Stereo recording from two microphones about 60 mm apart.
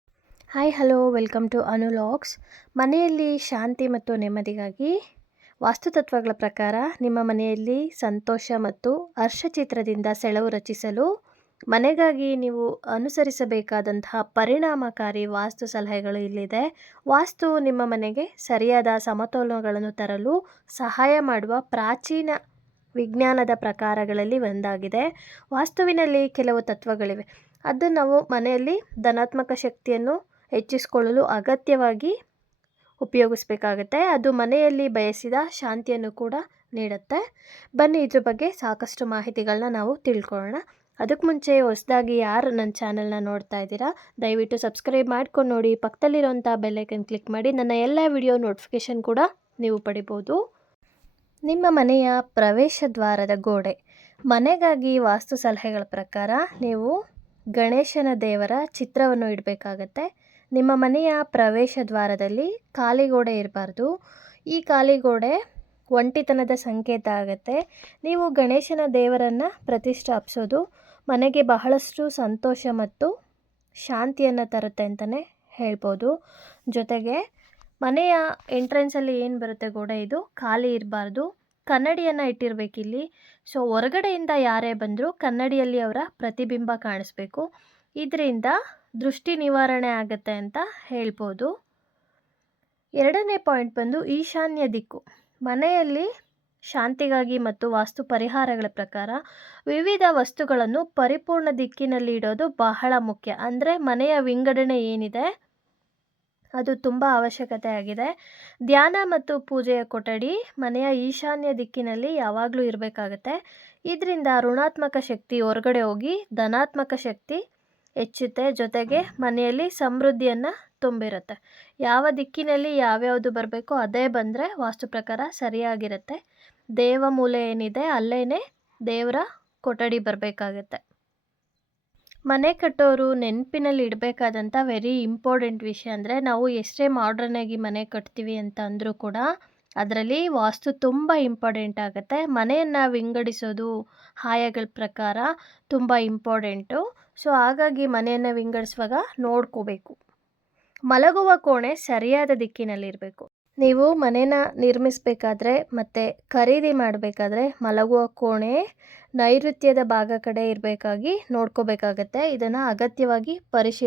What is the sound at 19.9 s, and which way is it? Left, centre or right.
Speech, right.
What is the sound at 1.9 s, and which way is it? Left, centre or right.
Speech, right.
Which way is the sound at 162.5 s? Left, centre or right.
Right.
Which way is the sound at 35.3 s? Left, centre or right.
Right.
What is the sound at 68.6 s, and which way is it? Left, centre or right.
Speech, right.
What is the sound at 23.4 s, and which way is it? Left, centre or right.
A woman's voice, right.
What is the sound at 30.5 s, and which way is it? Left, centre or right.
A woman's voice, right.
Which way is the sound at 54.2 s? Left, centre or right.
Right.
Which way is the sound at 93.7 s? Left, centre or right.
Right.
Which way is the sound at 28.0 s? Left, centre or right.
Right.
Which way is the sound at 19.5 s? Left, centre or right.
Centre.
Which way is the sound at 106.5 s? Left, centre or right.
Right.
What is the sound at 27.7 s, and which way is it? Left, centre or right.
A woman's voice, right.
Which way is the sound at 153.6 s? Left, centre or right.
Right.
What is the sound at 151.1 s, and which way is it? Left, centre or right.
Speech, right.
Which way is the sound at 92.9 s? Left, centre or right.
Right.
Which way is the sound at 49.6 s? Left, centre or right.
Right.